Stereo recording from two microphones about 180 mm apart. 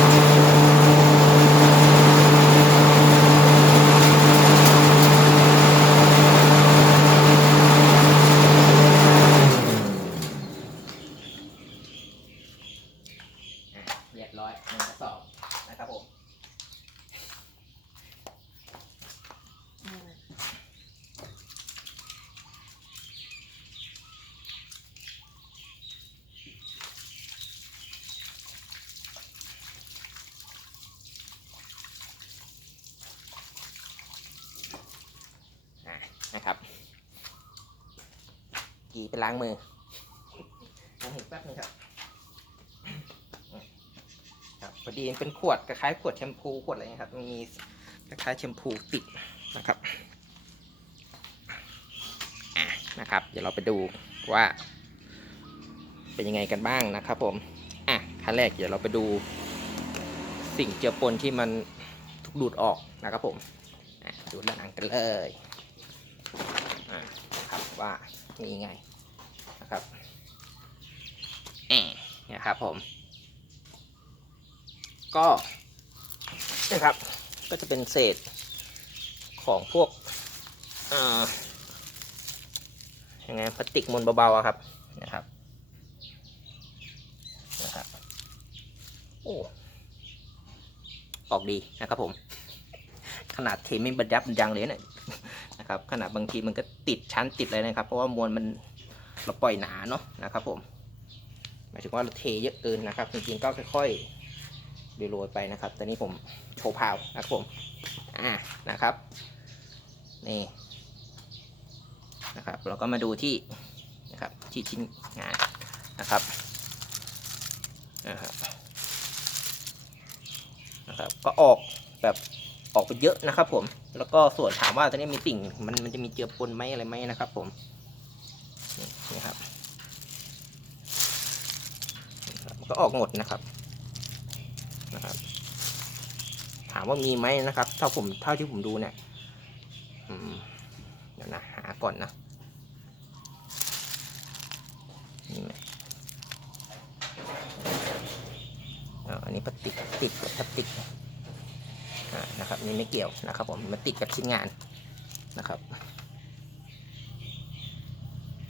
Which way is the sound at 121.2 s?
5° left (ahead or behind).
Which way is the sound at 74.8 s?
5° left (ahead or behind).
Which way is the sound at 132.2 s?
Centre (ahead or behind).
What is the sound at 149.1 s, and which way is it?
Speech, 10° left (ahead or behind).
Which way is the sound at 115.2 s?
15° left (ahead or behind).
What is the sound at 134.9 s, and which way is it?
Speech, 15° left (ahead or behind).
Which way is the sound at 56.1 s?
5° right (ahead or behind).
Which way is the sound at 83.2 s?
15° left (ahead or behind).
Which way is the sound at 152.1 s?
15° left (ahead or behind).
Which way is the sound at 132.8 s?
15° left (ahead or behind).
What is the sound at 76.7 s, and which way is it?
Speech, 15° left (ahead or behind).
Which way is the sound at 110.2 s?
15° left (ahead or behind).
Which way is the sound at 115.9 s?
Centre (ahead or behind).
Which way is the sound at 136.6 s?
20° left (ahead or behind).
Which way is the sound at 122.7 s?
5° left (ahead or behind).